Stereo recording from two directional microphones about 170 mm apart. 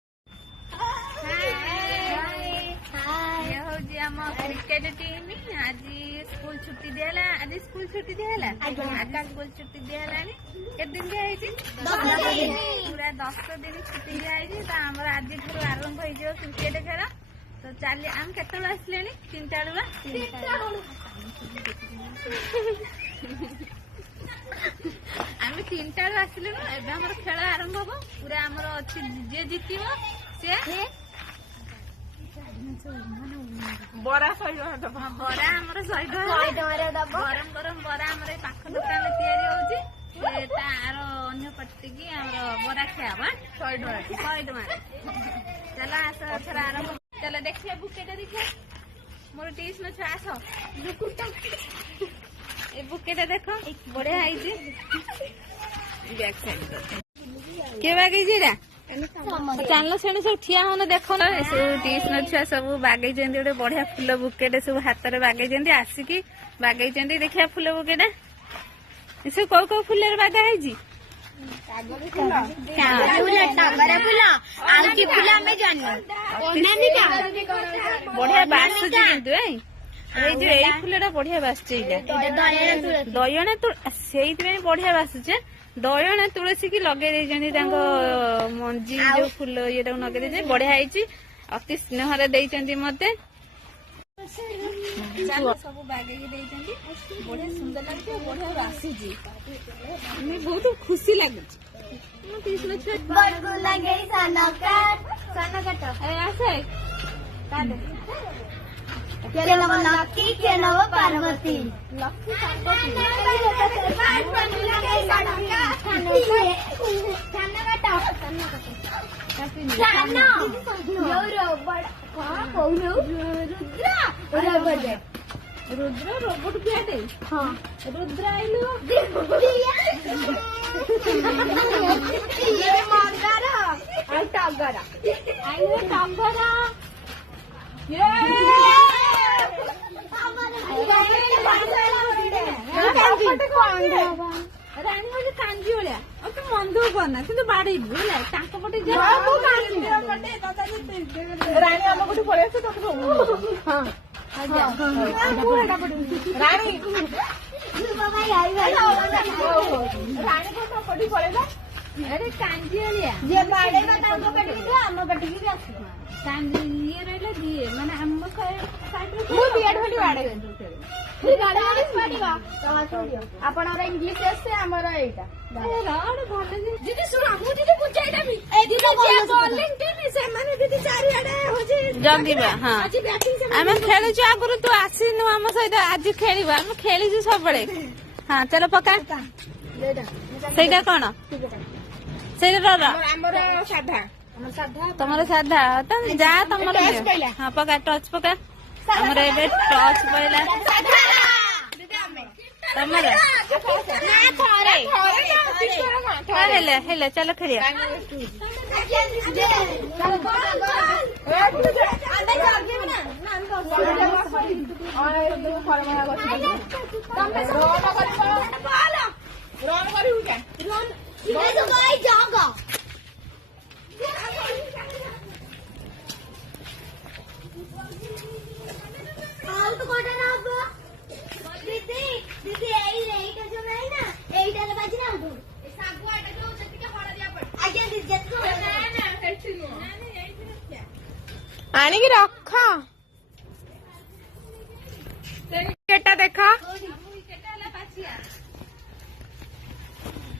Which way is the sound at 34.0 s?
30° right (ahead or behind).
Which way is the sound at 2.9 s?
30° right (ahead or behind).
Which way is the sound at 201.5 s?
85° right.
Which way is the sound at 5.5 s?
10° right (ahead or behind).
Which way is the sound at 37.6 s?
5° right (ahead or behind).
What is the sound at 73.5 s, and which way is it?
A woman's voice, 90° right.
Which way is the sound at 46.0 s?
10° right (ahead or behind).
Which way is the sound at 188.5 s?
15° right (ahead or behind).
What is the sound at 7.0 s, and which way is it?
A woman's voice, 10° right (ahead or behind).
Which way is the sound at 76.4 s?
45° right (ahead or behind).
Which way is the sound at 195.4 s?
5° right (ahead or behind).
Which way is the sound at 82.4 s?
90° right.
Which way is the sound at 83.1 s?
10° right (ahead or behind).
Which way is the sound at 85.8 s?
10° right (ahead or behind).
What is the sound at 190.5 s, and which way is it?
A woman's voice, 10° right (ahead or behind).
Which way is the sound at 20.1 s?
Centre (ahead or behind).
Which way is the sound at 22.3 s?
Centre (ahead or behind).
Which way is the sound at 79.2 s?
5° right (ahead or behind).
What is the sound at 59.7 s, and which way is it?
A woman's voice, 30° right (ahead or behind).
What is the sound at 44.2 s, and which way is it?
A woman's voice, 15° right (ahead or behind).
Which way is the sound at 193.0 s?
75° right (ahead or behind).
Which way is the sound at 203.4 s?
40° right (ahead or behind).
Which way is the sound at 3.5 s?
10° right (ahead or behind).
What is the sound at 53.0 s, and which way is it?
A woman's voice, 10° left (ahead or behind).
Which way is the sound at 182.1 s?
5° right (ahead or behind).